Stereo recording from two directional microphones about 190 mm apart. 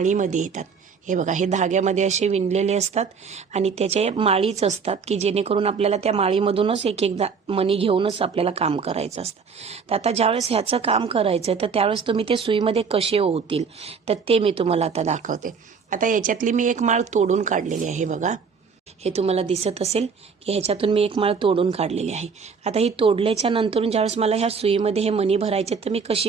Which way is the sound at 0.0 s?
40° right (ahead or behind).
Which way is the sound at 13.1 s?
30° right (ahead or behind).